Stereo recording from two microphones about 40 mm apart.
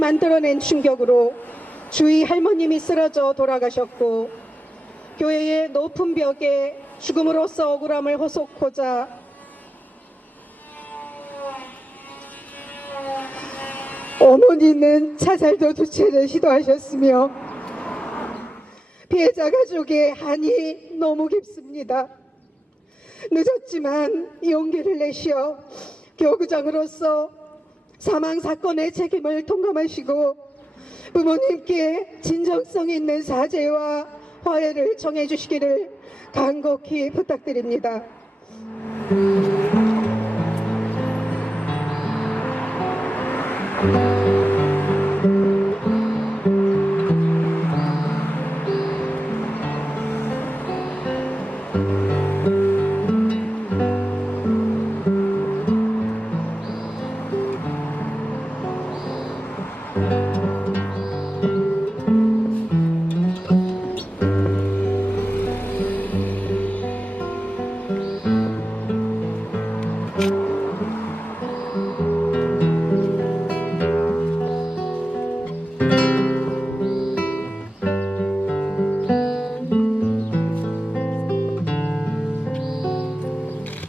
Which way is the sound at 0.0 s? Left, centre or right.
Left.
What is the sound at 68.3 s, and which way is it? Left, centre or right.
Music, left.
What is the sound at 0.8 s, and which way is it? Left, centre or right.
Speech, left.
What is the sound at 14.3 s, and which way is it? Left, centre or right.
A woman's voice, left.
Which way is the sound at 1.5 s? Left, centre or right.
Left.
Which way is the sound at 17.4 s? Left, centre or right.
Left.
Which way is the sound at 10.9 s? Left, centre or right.
Left.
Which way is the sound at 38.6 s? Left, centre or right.
Left.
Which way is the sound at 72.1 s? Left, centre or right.
Left.